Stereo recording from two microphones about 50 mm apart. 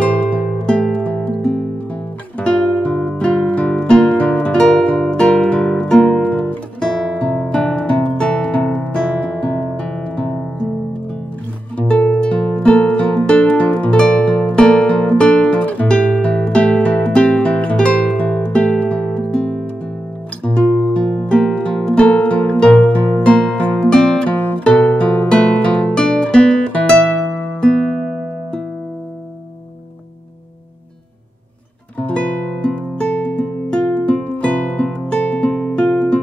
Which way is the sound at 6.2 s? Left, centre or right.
Left.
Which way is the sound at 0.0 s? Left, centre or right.
Left.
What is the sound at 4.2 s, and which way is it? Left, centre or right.
Guitar, left.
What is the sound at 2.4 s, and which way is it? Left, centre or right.
Music, centre.